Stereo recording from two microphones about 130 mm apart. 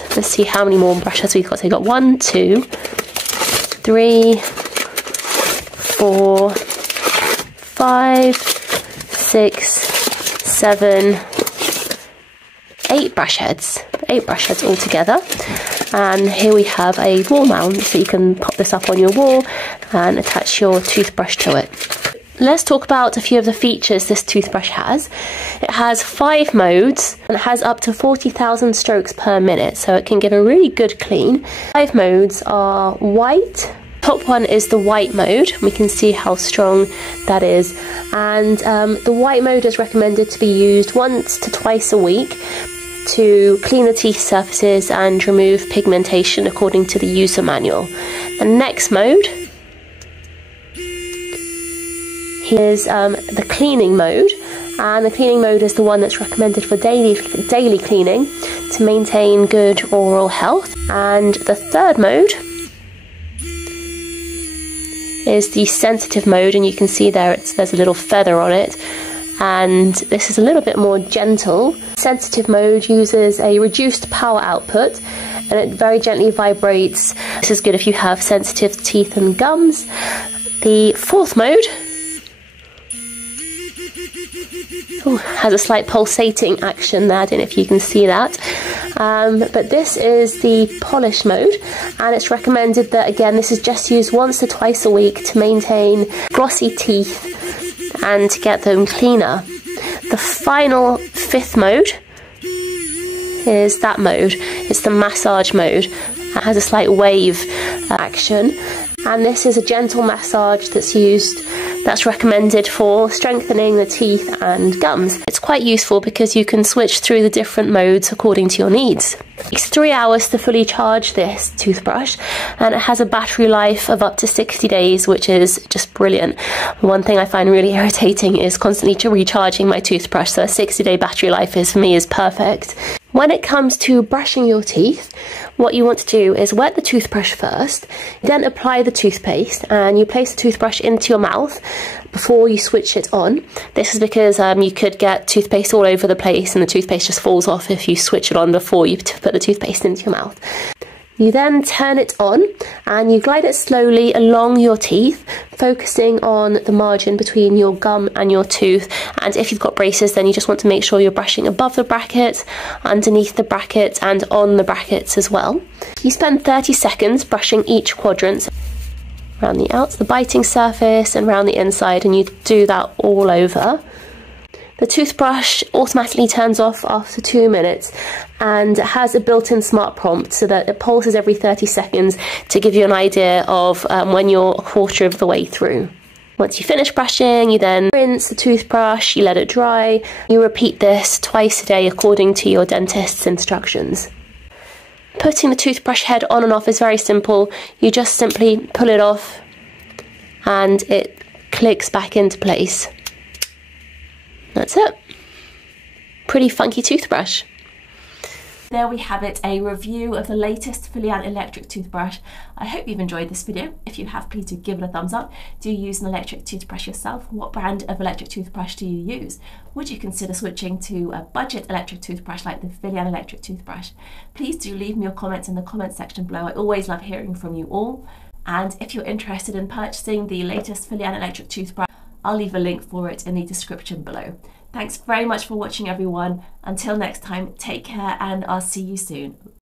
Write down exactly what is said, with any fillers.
Let's see how many more brushes we've got. So we've got one, two, three, four, five, six, seven, eight brush heads. Eight brush heads all together. And here we have a wall mount, so you can pop this up on your wall and attach your toothbrush to it. Let's talk about a few of the features this toothbrush has. It has five modes and it has up to forty thousand strokes per minute, so it can give a really good clean. Five modes are white. Top one is the white mode. We can see how strong that is. And um, the white mode is recommended to be used once to twice a week to clean the teeth surfaces and remove pigmentation according to the user manual. The next mode is um, the cleaning mode, and the cleaning mode is the one that's recommended for daily daily cleaning to maintain good oral health. And the third mode is the sensitive mode, and you can see there it's, there's a little feather on it, and this is a little bit more gentle. Sensitive mode uses a reduced power output and it very gently vibrates. This is good if you have sensitive teeth and gums. The fourth mode Ooh, has a slight pulsating action there, I don't know if you can see that. Um, but this is the polish mode, and it's recommended that, again, this is just used once to twice a week to maintain glossy teeth and to get them cleaner. The final fifth mode is that mode. It's the massage mode. It has a slight wave action, and this is a gentle massage that's used that's recommended for strengthening the teeth and gums. It's quite useful because you can switch through the different modes according to your needs. It takes three hours to fully charge this toothbrush, and it has a battery life of up to sixty days, which is just brilliant. One thing I find really irritating is constantly recharging my toothbrush, so a sixty day battery life is, for me, is perfect. When it comes to brushing your teeth, what you want to do is wet the toothbrush first, then apply the toothpaste, and you place the toothbrush into your mouth before you switch it on. This is because um, you could get toothpaste all over the place and the toothpaste just falls off if you switch it on before you put the toothpaste into your mouth. You then turn it on and you glide it slowly along your teeth, focusing on the margin between your gum and your tooth. And if you've got braces, then you just want to make sure you're brushing above the bracket, underneath the bracket, and on the brackets as well. You spend thirty seconds brushing each quadrant, around the outs, the biting surface, and around the inside, and you do that all over. The toothbrush automatically turns off after two minutes and it has a built-in smart prompt so that it pulses every thirty seconds to give you an idea of um, when you're a quarter of the way through. Once you finish brushing, you then rinse the toothbrush, you let it dry. You repeat this twice a day according to your dentist's instructions. Putting the toothbrush head on and off is very simple. You just simply pull it off and it clicks back into place. That's it. Pretty funky toothbrush. There we have it, a review of the latest Filian electric toothbrush. I hope you've enjoyed this video. If you have, please do give it a thumbs up. Do you use an electric toothbrush yourself? What brand of electric toothbrush do you use? Would you consider switching to a budget electric toothbrush like the Filian electric toothbrush? Please do leave me your comments in the comments section below. I always love hearing from you all. And if you're interested in purchasing the latest Filian electric toothbrush, I'll leave a link for it in the description below. Thanks very much for watching, everyone. Until next time, take care and I'll see you soon.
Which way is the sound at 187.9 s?
25° right (ahead or behind).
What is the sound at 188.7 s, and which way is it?
Speech, 5° right (ahead or behind).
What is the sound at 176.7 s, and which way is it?
A woman's voice, 20° right (ahead or behind).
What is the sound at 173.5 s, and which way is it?
Speech, 15° right (ahead or behind).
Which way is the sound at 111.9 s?
Centre (ahead or behind).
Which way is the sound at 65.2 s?
5° left (ahead or behind).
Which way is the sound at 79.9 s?
Centre (ahead or behind).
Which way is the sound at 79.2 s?
25° right (ahead or behind).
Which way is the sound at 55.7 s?
10° right (ahead or behind).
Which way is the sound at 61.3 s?
Centre (ahead or behind).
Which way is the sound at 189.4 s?
20° right (ahead or behind).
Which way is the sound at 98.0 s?
Centre (ahead or behind).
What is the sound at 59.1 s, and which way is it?
Speech, 5° left (ahead or behind).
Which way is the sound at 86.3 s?
20° right (ahead or behind).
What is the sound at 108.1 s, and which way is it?
A woman's voice, 25° right (ahead or behind).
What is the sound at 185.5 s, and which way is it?
A woman's voice, 20° right (ahead or behind).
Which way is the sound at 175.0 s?
Centre (ahead or behind).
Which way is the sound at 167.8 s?
5° right (ahead or behind).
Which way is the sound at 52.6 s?
20° right (ahead or behind).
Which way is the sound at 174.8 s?
15° right (ahead or behind).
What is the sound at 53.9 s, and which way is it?
Speech, 20° right (ahead or behind).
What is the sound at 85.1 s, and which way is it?
A woman's voice, 5° left (ahead or behind).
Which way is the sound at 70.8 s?
25° right (ahead or behind).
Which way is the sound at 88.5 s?
15° right (ahead or behind).